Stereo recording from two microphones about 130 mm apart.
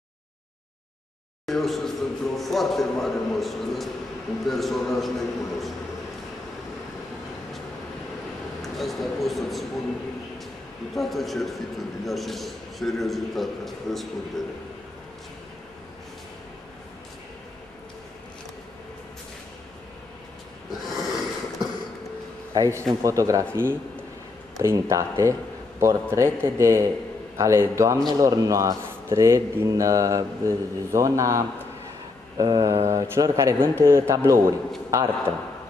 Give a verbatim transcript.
Eu sunt într-o foarte mare măsură un personaj necunoscut. Asta pot să-ți spun cu toată certitudinea și seriozitatea, răspunderea. Aici sunt fotografii printate, portrete de, ale doamnelor noastre din uh, zona uh, celor care vând tablouri, artă.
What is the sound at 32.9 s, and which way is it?
Speech, 25° right (ahead or behind).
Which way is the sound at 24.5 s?
25° right (ahead or behind).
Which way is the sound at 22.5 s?
25° right (ahead or behind).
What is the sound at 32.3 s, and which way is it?
Mantra, 30° right (ahead or behind).